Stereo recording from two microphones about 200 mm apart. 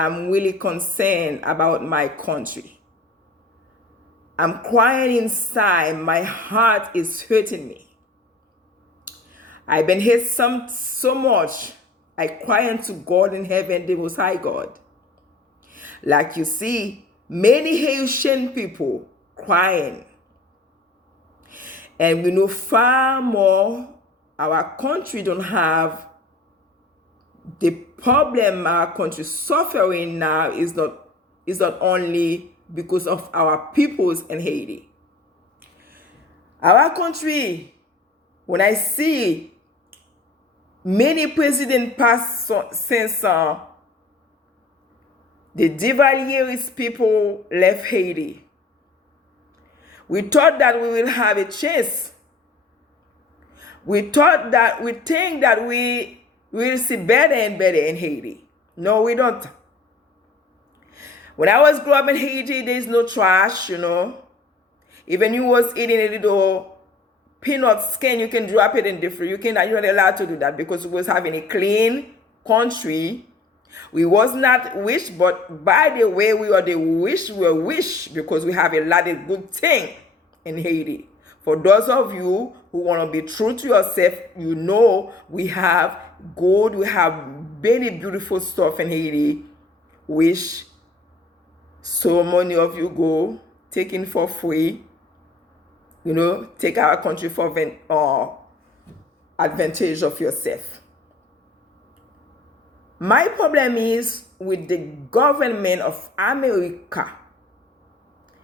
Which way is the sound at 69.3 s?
15° right (ahead or behind).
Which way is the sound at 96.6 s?
15° right (ahead or behind).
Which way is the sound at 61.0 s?
15° right (ahead or behind).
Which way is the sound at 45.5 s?
45° left (ahead or behind).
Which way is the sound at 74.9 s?
20° right (ahead or behind).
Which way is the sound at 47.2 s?
45° left (ahead or behind).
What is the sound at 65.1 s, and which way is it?
Speech, 15° right (ahead or behind).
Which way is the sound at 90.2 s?
15° right (ahead or behind).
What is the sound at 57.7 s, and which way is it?
A man's voice, 45° left (ahead or behind).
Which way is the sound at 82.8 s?
20° right (ahead or behind).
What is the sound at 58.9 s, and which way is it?
Speech, 20° right (ahead or behind).